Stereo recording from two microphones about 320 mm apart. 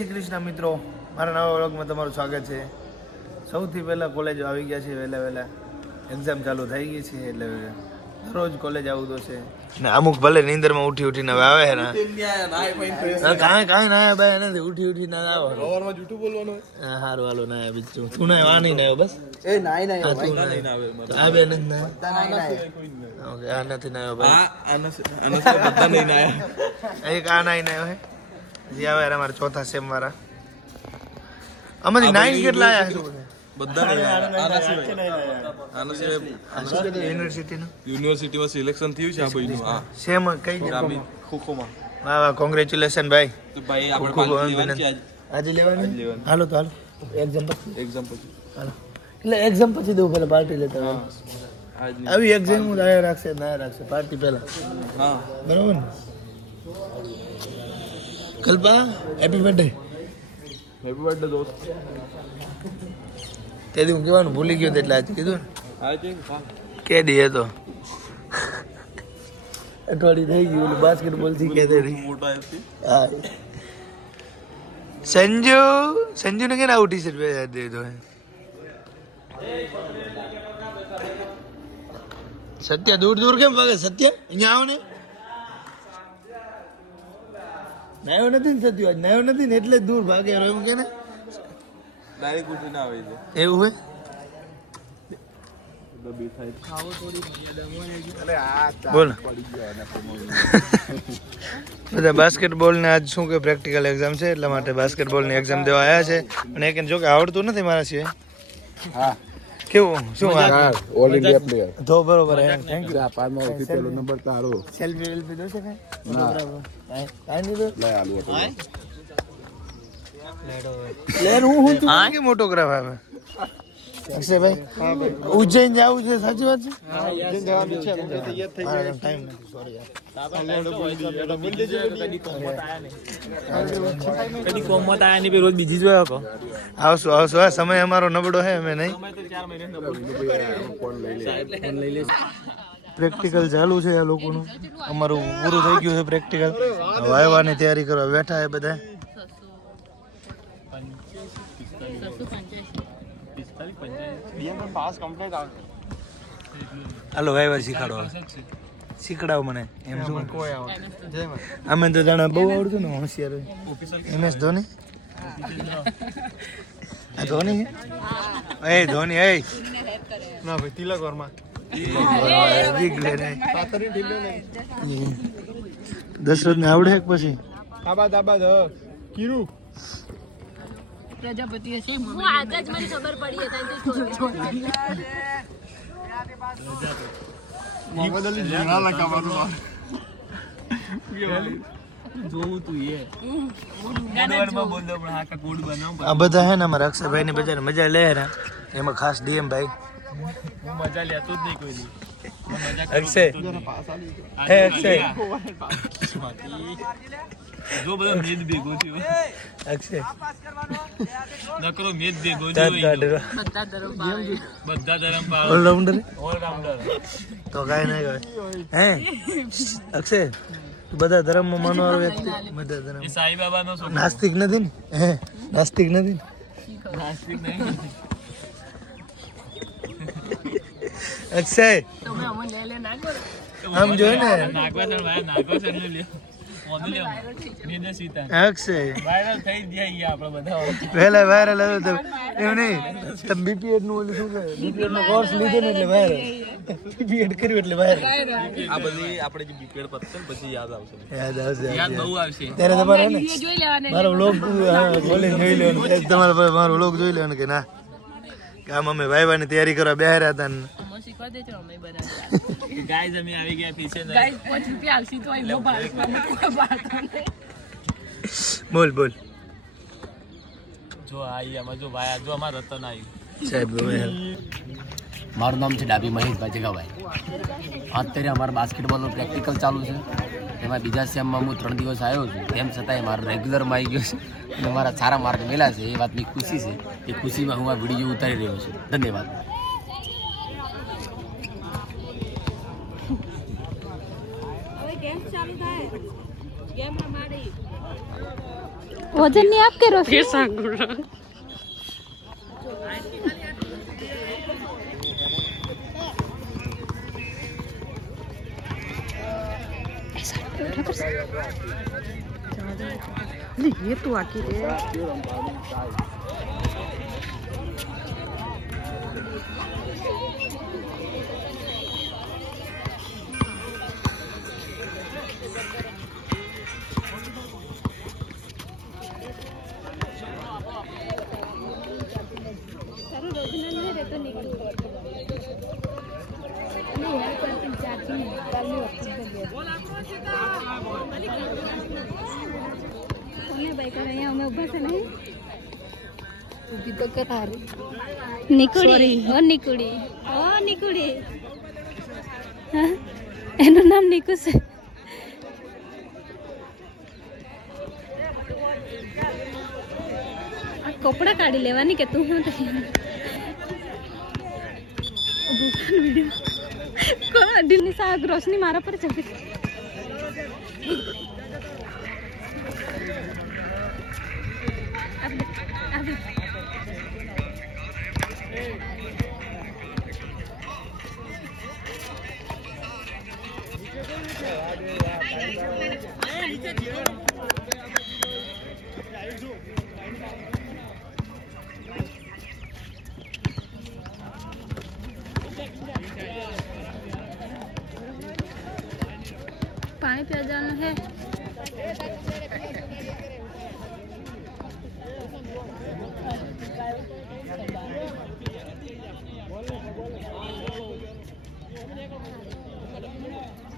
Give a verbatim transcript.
શ્રી કૃષ્ણ મિત્રો, મારા નવા વ્લોગમાં તમારું સ્વાગત છે. સૌથી પહેલાં કોલેજ આવી ગયા છે. વહેલા વહેલા એક્ઝામ ચાલુ થઈ ગઈ છે એટલે દરરોજ કોલેજ આવું તો છે ને. અમુક ભલે નીંદરમાં ઉઠી ઉઠીને હવે આવે ને કાંઈ કાંઈ ના ભાઈ નથી ઉઠી ઉઠીને આવે. સવારમાં જૂઠું બોલવાનું. હા સારું હાલો ના બીજું તું ના વાની ના બસ એ નાઈ ના આ બે નથી ના ઓકે આ નથી ના ભાઈ આ આ બધા નહીં ના એક આ નાઈ ના હે જે આવે અમારા ચોથા સેમ વાળા અમારી નાઈન કેટલા આયા છે બધા યુનિવર્સિટીનું યુનિવર્સિટીમાં સિલેક્શન થયું છે આ ભાઈનું. હા સેમ કઈ ખોખોમાં. વાહ વાહ કોંગ્રેચ્યુલેશન ભાઈ. તો ભાઈ આપણે આજે લેવાનું હાલો તો હાલો એક્ઝામ પછી એક્ઝામ પછી હાલો એટલે એક્ઝામ પછી દેવું પહેલા પાર્ટી લેતા હોય. આવી એક્ઝામ હું આયા રાખશે ના રાખશે પાર્ટી પહેલા. હા બરાબર ને. Kalpa happy birthday. Happy birthday દોસ્ત. તે દી હું કહેવાનું ભૂલી ગયો એટલે આજે કીધું ને કે દી હતો અઠવાડિયું થઈ ગયું બાસ્કેટબોલ શીખે તે હા સંજુ સંજુ ને કેના ટી શર્ટ પહેરી દીધો હે સત્ય દૂર દૂર કેમ ભાગે સત્ય અહીંયા આવો ને નાયો નથી ને સત્ય નાયો નથી ને એટલે દૂર ભાગે એમ કે ને ડાયરેક્ટ ઉઠી ના આવે છે એવું હે દબી થાય ખાવો થોડી મર્યાદા અરે આ બોલ પડી ગયો એના બધા બાસ્કેટબોલ ને આજ શું કે પ્રેક્ટિકલ એક્ઝામ છે એટલા માટે બાસ્કેટબોલ ની એક્ઝામ દેવા આવ્યા છે. અને એક જો કે આવડતું નથી મારા સિવાય. હા કેવું શું ઓલ ઇન્ડિયા પ્લેયર તો બરોબર હે થેન્ક યુ. આ પારમાં ઉઠી પેલો નંબર તારો સેલ્ફી વેલ્ફી દો છે કે ના બરાબર કાઈ નહીં દો લે આલુ પ્લેયર હું હું તું કે મોટોગ્રાફ આવે અક્ષયભાઈ. હા ભાઈ ઉજ્જૈન જાવું છે સાચી વાત છે. હા ઉજ્જૈન જવાનું છે તૈયાર થઈ ગયો ટાઈમ નથી સોરી યાર બોલ દેજો કદી કોમત આયા નહીં કદી કોમત આયા નહીં રોજ બીજી જોયો કો આવશું આવશું. આ સમય અમારો નબળો હે અમે નહીં સમય તો ચાર મહિને નબળો ફોન લઈ લે ફોન લઈ લે. પ્રેક્ટિકલ ચાલુ છે આ લોકોનું. અમારું પૂરું થઈ ગયું છે પ્રેક્ટિકલ. વાયવાની તૈયારી કરવા બેઠા હે બધા. હાલો વાયવા શીખાડો શીખડાવ મને એમ શું અમે તો જાણે બહુ આવડતું ને હોશિયાર એમ એસ ધોની આ ધોની એ ધોની એ ના ભાઈ તિલક વર્મા દશરથ ને આવડે પછી આબાદ આબાદ કીરું પ્રજાપતિ છે. હું આજે જ મને ખબર પડી હતી તો મોહમ્મદ અલી જીના લગાવવાનું જોવું તું એ કોડમાં બોલ દો પણ આકા કોડ બનાવ. આ બધા હે ને અમારા અક્ષયભાઈ ની બજાર મજા લે રે એમાં ખાસ ડીએમ ભાઈ હું મજા લેતો જ નહીં કોઈ દી. અક્ષય હે અક્ષય જો બધા મેદ ભેગો થયો અક્ષય નકરો મેદ ભેગો થયો બધા ધરમ પાળે બધા ધરમ પાળે ઓલ રાઉન્ડર ઓલ રાઉન્ડર તો કાઈ નહીં હે અક્ષય બધા ધર્મમાં માનવાળો વ્યક્તિ બધા ધર્મ સાઈ બાબાનો નાસ્તિક નથી ને હે નાસ્તિક નથી નાસ્તિક નહીં અક્ષય તમે અમને લે લે નાખો આમ જો ને નાખો સર ભાઈ નાખો સર લે લે ઓનો લે નીને સીતા અક્ષય વાયરલ થઈ જાય આપણે બધા પહેલા વાયરલ હતો તો એમ નહીં તમે બીપીએડ નું ઓલું શું કહે બીપીએડ નો કોર્સ લીધો ને એટલે વાયરલ બીપીએડ કર્યું એટલે વાયરલ આ બધી આપણે જે બીપીએડ પતશે પછી યાદ આવશે યાદ આવશે યાદ બહુ આવશે ત્યારે તમારે ને જોઈ લેવાને મારો વ્લોગ બોલે જોઈ લેવાનો તમારે મારો વ્લોગ જોઈ લેવાનો કે ના કે આમ અમે વાયવાની તૈયારી કરવા બેહર્યા હતા ને અમે શીખવા દેજો અમે બનાવ્યા ગાઈસ અમે આવી ગયા પીછે ગાઈસ પાંચ રૂપિયા આવશે તો આઈ લો બાર બોલ બોલ જો આઈ આમાં જો ભાઈ જો અમાર રતન આવ્યું સાહેબ મારું નામ છે ડાબી મહેશભાઈ જગાભાઈ અત્યારે અમારા બાસ્કેટબોલનું પ્રેક્ટિકલ ચાલુ છે એમાં બીજા સેમમાં હું ત્રણ દિવસ આવ્યો છું તેમ છતાંય મારા રેગ્યુલરમાં આવી ગયો છે અને મારા સારા માર્ક મળ્યા છે એ વાતની ખુશી છે એ ખુશીમાં હું આ વિડીયો ઉતારી રહ્યો છું ધન્યવાદ वजन नहीं आपके रोशनी सांगुड़ा ऐसा ये तो आके दे तो करा रही निकुड़ी ओ निकुड़ी ओ निकुड़ी हाँ एનું નામ નિકુ છે આ કપડા કાઢી લેવાની કે તું હું દુકાન વિડિયો કાઢીને સાગ રોશની મારા પર ચડી पानी पिया जाना है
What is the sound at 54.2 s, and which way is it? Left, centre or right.
A man's voice, left.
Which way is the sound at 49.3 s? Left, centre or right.
Centre.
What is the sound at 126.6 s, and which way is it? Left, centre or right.
Speech, centre.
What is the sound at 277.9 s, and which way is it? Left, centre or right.
Speech, centre.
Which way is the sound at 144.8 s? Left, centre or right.
Centre.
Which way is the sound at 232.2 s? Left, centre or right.
Centre.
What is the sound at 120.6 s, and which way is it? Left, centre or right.
A man's voice, left.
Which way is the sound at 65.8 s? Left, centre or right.
Centre.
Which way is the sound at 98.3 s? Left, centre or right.
Left.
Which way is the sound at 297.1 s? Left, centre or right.
Left.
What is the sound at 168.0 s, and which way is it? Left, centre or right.
Speech, centre.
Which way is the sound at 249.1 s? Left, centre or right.
Centre.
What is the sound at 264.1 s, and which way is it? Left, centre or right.
Speech, right.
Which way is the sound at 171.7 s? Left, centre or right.
Right.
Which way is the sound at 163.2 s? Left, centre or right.
Centre.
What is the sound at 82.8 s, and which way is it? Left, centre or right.
A man's voice, centre.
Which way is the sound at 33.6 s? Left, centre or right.
Centre.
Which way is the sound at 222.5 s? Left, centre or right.
Centre.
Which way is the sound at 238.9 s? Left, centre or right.
Right.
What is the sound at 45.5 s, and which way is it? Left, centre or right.
A man's voice, right.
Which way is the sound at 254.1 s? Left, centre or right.
Right.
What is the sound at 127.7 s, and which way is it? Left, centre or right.
Speech, centre.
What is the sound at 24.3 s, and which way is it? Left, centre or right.
A man's voice, right.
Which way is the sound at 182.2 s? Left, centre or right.
Centre.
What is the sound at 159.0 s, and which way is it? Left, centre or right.
A man's voice, centre.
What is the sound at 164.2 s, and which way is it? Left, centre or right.
Speech, centre.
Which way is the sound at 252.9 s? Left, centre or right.
Right.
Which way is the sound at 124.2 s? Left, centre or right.
Left.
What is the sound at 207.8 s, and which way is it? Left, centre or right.
A man's voice, right.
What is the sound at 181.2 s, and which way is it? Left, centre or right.
Speech, right.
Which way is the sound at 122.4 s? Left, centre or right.
Centre.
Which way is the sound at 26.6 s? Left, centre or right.
Centre.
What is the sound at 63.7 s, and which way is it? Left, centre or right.
A man's voice, centre.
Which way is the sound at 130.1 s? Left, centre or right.
Left.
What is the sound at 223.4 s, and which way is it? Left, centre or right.
A man's voice, right.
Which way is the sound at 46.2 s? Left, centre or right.
Right.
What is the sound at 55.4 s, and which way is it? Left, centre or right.
Speech, right.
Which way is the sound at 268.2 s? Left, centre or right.
Centre.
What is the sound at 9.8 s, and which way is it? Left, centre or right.
A man's voice, centre.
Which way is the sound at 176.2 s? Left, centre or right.
Centre.